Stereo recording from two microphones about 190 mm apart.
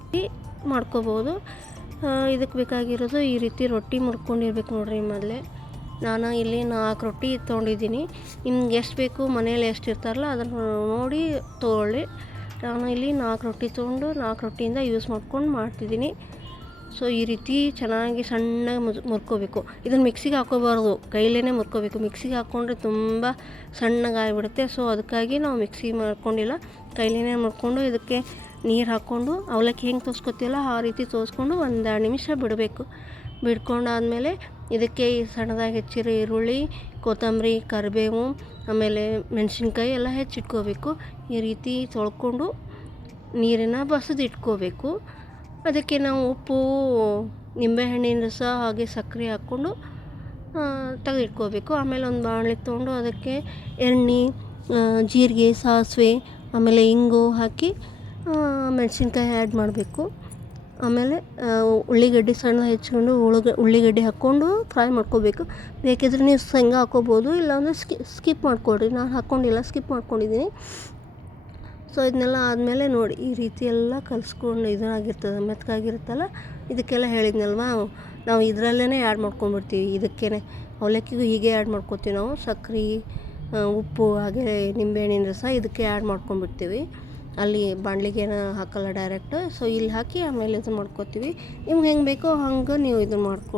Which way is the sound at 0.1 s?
10° left (ahead or behind).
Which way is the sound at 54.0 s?
25° left (ahead or behind).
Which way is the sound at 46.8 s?
5° left (ahead or behind).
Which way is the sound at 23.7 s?
5° left (ahead or behind).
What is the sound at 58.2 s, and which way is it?
A woman's voice, 15° left (ahead or behind).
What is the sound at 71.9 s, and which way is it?
A woman's voice, 15° left (ahead or behind).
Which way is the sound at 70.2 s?
15° left (ahead or behind).